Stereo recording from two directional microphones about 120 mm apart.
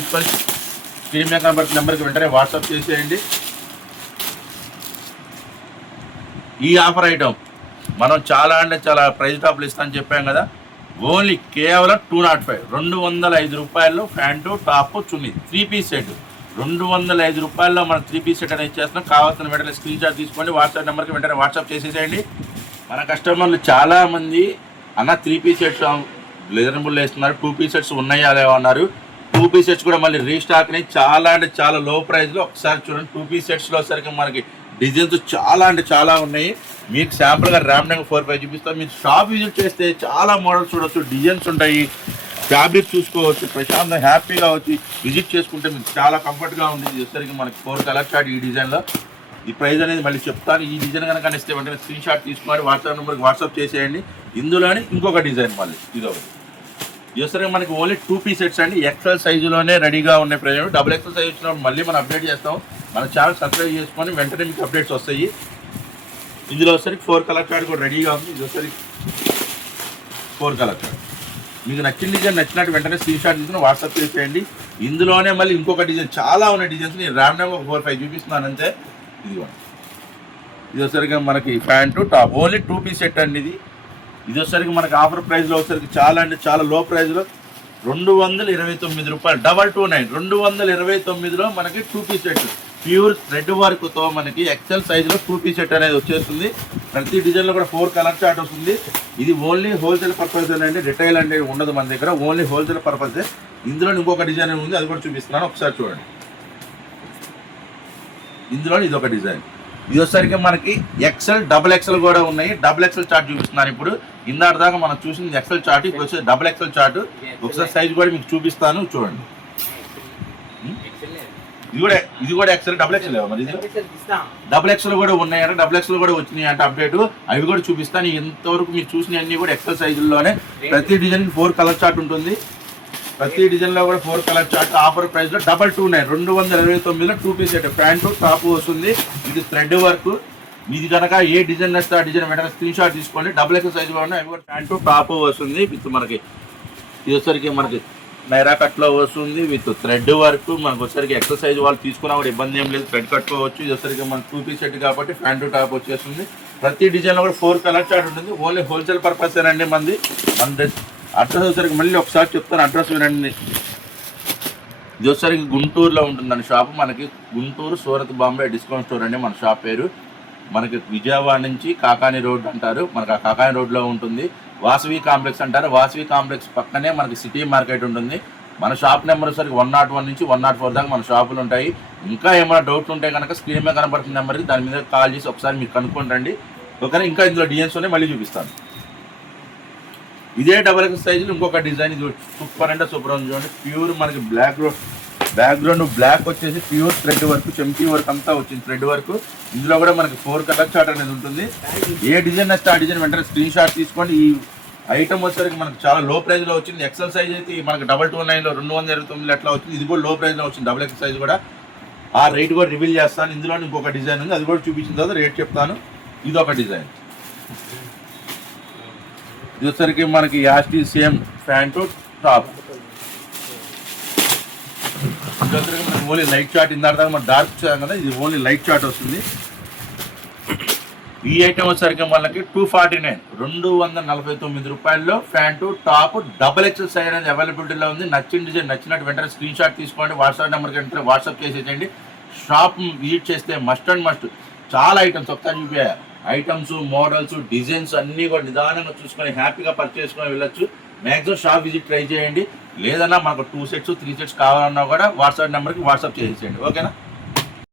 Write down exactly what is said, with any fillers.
Screen మీద కనబడుతున్న నెంబర్కి వెంటనే వాట్సాప్ చేసేయండి. ఈ ఆఫర్ ఐటమ్ మనం చాలా అంటే చాలా ప్రైజ్ టాప్లు ఇస్తామని చెప్పాం కదా, ఓన్లీ కేవలం టూ నాట్ ఫైవ్ రెండు వందల ఐదు రూపాయల్లో ప్యాంటు టాప్ చున్నీ త్రీ పీస్ సెట్ రెండు వందల ఐదు రూపాయల్లో మనం త్రీ పీస్ సెట్ అనేది చేస్తున్నాం. కావాల్సిన వెంటనే స్క్రీన్ షాట్ తీసుకోండి, వాట్సాప్ నెంబర్కి వెంటనే వాట్సాప్ చేసేసేయండి. మన కస్టమర్లు చాలామంది అన్న త్రీ పీస్ సెట్స్ రీజనబుల్ వేస్తున్నారు, టూ పీస్ సెట్స్ ఉన్నాయా లేవో అన్నారు. టూ పీస్ సెట్స్ కూడా మళ్ళీ రీస్టాక్ అని చాలా అంటే చాలా లో ప్రైస్లో ఒకసారి చూడండి. టూ పీస్ సెట్స్లో సరికి మనకి డిజైన్స్ చాలా అంటే చాలా ఉన్నాయి. మీకు శాంపుల్గా ర్యామ్డంగా ఫోర్ ఫైవ్ చూపిస్తాం. మీరు షాప్ విజిట్ చేస్తే చాలా మోడల్స్ చూడవచ్చు, డిజైన్స్ ఉంటాయి, ఫ్యాబ్రిక్ చూసుకోవచ్చు, ప్రశాంతంగా హ్యాపీగా వచ్చి విజిట్ చేసుకుంటే మీకు చాలా కంఫర్ట్గా ఉంది. వచ్చేసరికి మనకి ఫోర్ కలర్ షార్ట్ ఈ డిజైన్లో. ఈ ప్రైస్ అనేది మళ్ళీ చెప్తాను. ఈ డిజైన్ కనుక ఇస్తే వెంటనే స్క్రీన్ షాట్ తీసుకొని వాట్సాప్ నెంబర్కి వాట్సాప్ చేసేయండి. ఇందులోనే ఇంకొక డిజైన్ మళ్ళీ ఇదొకటి. వచ్చేసరికి మనకి ఓన్లీ టూ పీస్ సెట్స్ అండి, ఎక్సెల్ సైజులోనే రెడీగా ఉన్నాయి. ప్రజెంట్ డబుల్ ఎక్సెల్ సైజ్ వచ్చినప్పుడు మళ్ళీ మనం అప్డేట్ చేస్తాం. మన ఛానల్ సబ్స్క్రైబ్ చేసుకొని వెంటనే మీకు అప్డేట్స్ వస్తాయి. ఇందులో వచ్చేసరికి ఫోర్ కలర్ చార్ట్ కూడా రెడీగా ఉంది. ఇది వచ్చేసరికి ఫోర్ కలర్ చార్ట్. మీకు నచ్చిన డిజైన్ నచ్చినట్టు వెంటనే స్క్రీన్ షాట్ తీసుకుని వాట్సాప్ చేసేయండి. ఇందులోనే మళ్ళీ ఇంకొక డిజైన్ చాలా ఉన్నాయి డిజైన్స్, నేను ర్యాండమ్గా ఒక ఫోర్ ఫైవ్ చూపిస్తున్నాను అంతే. ఇది ఇది వచ్చేసరికి మనకి pant top only two piece set అండి. ఇది ఇది వచ్చేసరికి మనకి ఆఫర్ ప్రైస్లో వచ్చేసరికి చాలా అంటే చాలా లో ప్రైస్లో రెండు వందల ఇరవై తొమ్మిది రూపాయలు డబల్ టూ నైన్ రెండు వందల ఇరవై తొమ్మిదిలో మనకి two piece set pure thread వర్క్తో మనకి ఎక్సెల్ సైజులో టూ పీస్ సెట్ అనేది వచ్చేస్తుంది. ప్రతి డిజైన్లో కూడా ఫోర్ కలర్ చార్ట్ వస్తుంది. ఇది ఓన్లీ హోల్సేల్ పర్పస్ అండి, రిటైల్ అనేది ఉండదు మన దగ్గర, ఓన్లీ హోల్సేల్ పర్పసే. ఇందులో ఇంకొక డిజైన్ ఉంది, అది కూడా చూపిస్తున్నాను, ఒకసారి చూడండి. ఇందులో ఇది ఒక డిజైన్. ఇది వచ్చేసరికి మనకి ఎక్సెల్ డబుల్ ఎక్సెల్ కూడా ఉన్నాయి. డబుల్ ఎక్సెల్ చార్ట్ చూపిస్తున్నాను ఇప్పుడు. ఇందాక దాకా మనం చూసింది ఎక్సెల్ చార్ట్, ఇప్పుడు వచ్చేసి డబుల్ ఎక్సెల్ చార్ట్. ఒకసారి సైజ్ కూడా మీకు చూపిస్తాను చూడండి. ఇది కూడా ఇది కూడా ఎక్సెల్ డబుల్ ఎక్సెల్ మరి డబుల్ ఎక్సెల్ కూడా ఉన్నాయంటే డబుల్ ఎక్సెల్ కూడా వచ్చినాయి అంటే అప్డేట్, అవి కూడా చూపిస్తాను. ఎంతవరకు మీరు చూసిన అన్ని కూడా ఎక్సెల్ సైజుల్లోనే. ప్రతి డిజైన్ ఫోర్ కలర్ చార్ట్ ఉంటుంది. ప్రతి డిజైన్లో కూడా ఫోర్ కలర్ చార్ట్. ఆఫర్ ప్రైస్లో డబల్ టూ నైన్ రెండు వందల ఇరవై తొమ్మిదిలో two piece set pant top వస్తుంది. ఇది థ్రెడ్ వర్క్. ఇది కనుక ఏ డిజైన్ వస్తే ఆ డిజైన్ వెంటనే స్క్రీన్ షాట్ తీసుకోండి. డబుల్ ఎక్సెల్ సైజులో ఉన్నాయి. అవి కూడా ప్యాంటు టాప్ వస్తుంది విత్ మనకి ఇది వచ్చేసరికి మనకి నైరా కట్లో వస్తుంది విత్ థ్రెడ్ వర్క్. మనకు వచ్చేసరికి ఎక్సర్సైజ్ వాళ్ళు తీసుకున్నా కూడా ఇబ్బంది ఏం లేదు, థ్రెడ్ కట్టుకోవచ్చు. ఇది వచ్చేసరికి మన టూ పీస్ సెట్ కాబట్టి ప్యాంటు టాప్ వచ్చేస్తుంది. ప్రతి డిజైన్లో కూడా ఫోర్ కలర్ చార్ట్ ఉంటుంది. ఓన్లీ హోల్సేల్ పర్పస్ అండి మంది. మన అడ్రస్ వచ్చేసరికి మళ్ళీ ఒకసారి చెప్తాను, అడ్రస్ వినండి. ఇది వచ్చేసరికి గుంటూరులో ఉంటుందండి షాప్. మనకి గుంటూరు సూరత్ బాంబే డిస్కౌంట్ స్టోర్ అండి మన షాప్ పేరు. మనకి విజయవాడ నుంచి కాకాని రోడ్ అంటారు, మనకి ఆ కాకాని రోడ్లో ఉంటుంది. వాసవి కాంప్లెక్స్ అంటారు. వాసవి కాంప్లెక్స్ పక్కనే మనకి సిటీ మార్కెట్ ఉంటుంది. మన షాప్ నెంబర్ వచ్చేసరికి వన్ నాట్ వన్ నుంచి వన్ నాట్ ఫోర్ దాకా మన షాపులు ఉంటాయి. ఇంకా ఏమైనా డౌట్లు ఉంటే కనుక స్క్రీన్ మీద కనబడుతున్న నెంబర్కి దాని మీద కాల్ చేసి ఒకసారి మీరు కనుక్కోండి. ఓకేనా. ఇంకా ఇందులో డిజైన్స్ ఉన్నాయి, మళ్ళీ చూపిస్తాను. ఇదే డబల్ ఎక్స్ సైజులో ఇంకొక డిజైన్. ఇది సూపర్ అంటే సూపర్ ఉంది చూడండి. ప్యూర్ మనకి బ్లాక్ బ్యాక్గ్రౌండ్ బ్లాక్ వచ్చేసి ప్యూర్ థ్రెడ్ వర్క్, చెంకీ వర్క్ అంతా వచ్చింది థ్రెడ్ వర్క్. ఇందులో కూడా మనకి ఫోర్ కలర్ చార్ట్ అనేది ఉంటుంది. ఏ డిజైన్ వస్తే ఆ డిజైన్ వెంటనే స్క్రీన్ షాట్ తీసుకోండి. ఈ ఐటమ్ వచ్చేసరికి మనకి చాలా లో ప్రైస్లో వచ్చింది. ఎక్సెల్ సైజ్ అయితే మనకి డబల్ టూ నైన్లో రెండు వందల ఇరవై తొమ్మిది ఎట్లా వచ్చింది. ఇది కూడా లో ప్రైస్లో వచ్చింది డబల్ ఎక్స్ సైజ్ కూడా. ఆ రేట్ కూడా రివీల్ చేస్తాను. ఇందులో ఇంకొక డిజైన్ ఉంది, అది కూడా చూపించిన తర్వాత రేట్ చెప్తాను. ఇది ఒక డిజైన్. ఇది వచ్చేసరికి మనకి యాస్టీ సేమ్ ప్యాంటు టాప్. ఇది వచ్చేసరికి మనకి ఓన్లీ లైట్ చార్ట్. ఇందాక దాకా మనం డార్క్ చేయాలి కదా, ఇది ఓన్లీ లైట్ చార్ట్ వస్తుంది. ఈ ఐటమ్ వచ్చేసరికి మనకి టూ ఫార్టీ నైన్ రెండు వందల నలభై తొమ్మిది రూపాయల్లో pant top double XL size అనేది అవైలబిలిటీలో ఉంది. నచ్చిన డిజైన్ నచ్చినట్టు వెంటనే స్క్రీన్ షాట్ తీసుకోండి. వాట్సాప్ నెంబర్కి వెంటనే వాట్సాప్ చేసేయండి. షాప్ విజిట్ చేస్తే మస్ట్ అండ్ మస్ట్ చాలా ఐటమ్స్ ఒకసారి చూపించాయి. ఐటమ్స్, మోడల్స్, డిజైన్స్ అన్నీ కూడా నిదానంగా చూసుకొని హ్యాపీగా పర్చేస్ చేసుకొని వెళ్ళొచ్చు. మ్యాక్సిమం షాప్ విజిట్ ట్రై చేయండి. లేదన్నా మనకు టూ సెట్స్ త్రీ సెట్స్ కావాలన్నా కూడా వాట్సాప్ నెంబర్కి వాట్సాప్ చేసేయండి. ఓకేనా.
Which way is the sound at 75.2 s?
5° left (ahead or behind).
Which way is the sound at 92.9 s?
5° left (ahead or behind).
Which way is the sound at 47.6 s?
Centre (ahead or behind).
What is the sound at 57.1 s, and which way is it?
Speech, 10° left (ahead or behind).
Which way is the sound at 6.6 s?
5° left (ahead or behind).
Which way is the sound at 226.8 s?
15° left (ahead or behind).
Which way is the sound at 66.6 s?
5° left (ahead or behind).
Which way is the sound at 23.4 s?
5° left (ahead or behind).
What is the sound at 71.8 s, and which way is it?
Speech, 5° left (ahead or behind).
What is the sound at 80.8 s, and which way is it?
A man's voice, 10° left (ahead or behind).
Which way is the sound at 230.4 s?
5° left (ahead or behind).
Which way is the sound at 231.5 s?
5° left (ahead or behind).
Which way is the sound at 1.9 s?
10° left (ahead or behind).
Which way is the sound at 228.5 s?
10° left (ahead or behind).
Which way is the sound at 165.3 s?
15° left (ahead or behind).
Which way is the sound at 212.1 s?
5° left (ahead or behind).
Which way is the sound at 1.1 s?
5° left (ahead or behind).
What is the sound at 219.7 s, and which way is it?
A man's voice, 15° left (ahead or behind).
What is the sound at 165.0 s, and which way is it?
Speech, centre (ahead or behind).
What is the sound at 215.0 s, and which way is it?
A man's voice, 15° left (ahead or behind).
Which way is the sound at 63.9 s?
5° left (ahead or behind).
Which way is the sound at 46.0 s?
5° left (ahead or behind).